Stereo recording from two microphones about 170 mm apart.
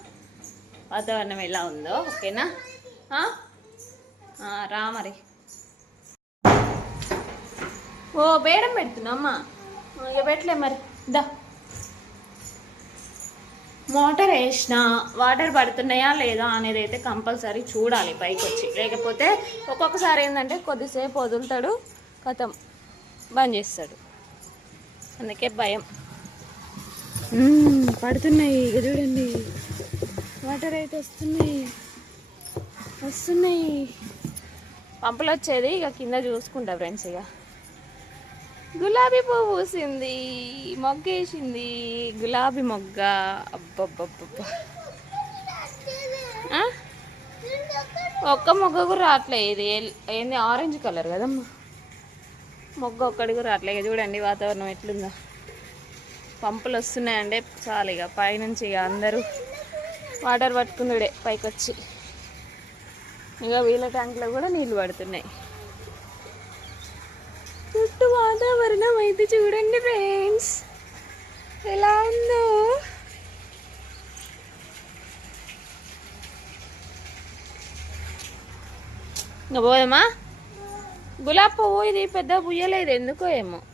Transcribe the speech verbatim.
వాతావరణం ఎలా ఉందో. ఓకేనా? రా మరి. ఓ బేడం పెడుతున్నావు అమ్మా? ఇక పెట్టలే మరి. దా మోటార్ వేసిన వాటర్ పడుతున్నాయా లేదా అనేది అయితే కంపల్సరీ చూడాలి పైకి వచ్చి. లేకపోతే ఒక్కొక్కసారి ఏంటంటే కొద్దిసేపు వదులుతాడు, కథం బంద్ చేస్తాడు. అందుకే భయం. పడుతున్నాయి ఇక చూడండి, వాటర్ అయితే వస్తున్నాయి వస్తున్నాయి పంపులు వచ్చేది. ఇక కింద చూసుకుంటా ఫ్రెండ్స్. ఇక గులాబీ పువ్వు పూసింది, మొగ్గేసింది, గులాబీ మొగ్గ. అబ్బబ్బబ్బబ్బా, ఒక్క మొగ్గ కూడా రావట్లే. ఇది ఏంది ఆరెంజ్ కలర్ కదమ్మా, మొగ్గ ఒక్కడి కూడా రావట్లే. ఇక చూడండి వాతావరణం ఎట్లుందో. పంపులు వస్తున్నాయంటే చాలు ఇక పైనుంచి ఇక అందరూ వాటర్ పట్టుకున్నాడే పైకి వచ్చి. ఇక వీళ్ళ ట్యాంక్లో కూడా నీళ్ళు పడుతున్నాయి. చుట్టూ వాతావరణం అయితే చూడండి ఫ్రెండ్స్ ఎలా ఉందో. ఇంకా పోదమ్మా. గులాబీ పువ్వు ఇది పెద్ద పుయ్యలేదు ఎందుకో ఏమో.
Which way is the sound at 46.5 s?
Centre (ahead or behind).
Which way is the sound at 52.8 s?
20° left (ahead or behind).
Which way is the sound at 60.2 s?
10° left (ahead or behind).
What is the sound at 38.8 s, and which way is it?
A woman's voice, 5° left (ahead or behind).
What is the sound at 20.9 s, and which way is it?
A woman's voice, 25° left (ahead or behind).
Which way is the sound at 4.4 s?
Centre (ahead or behind).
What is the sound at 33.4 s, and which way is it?
A woman's voice, 25° left (ahead or behind).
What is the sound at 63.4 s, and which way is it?
Speech, 25° left (ahead or behind).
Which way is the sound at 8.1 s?
10° left (ahead or behind).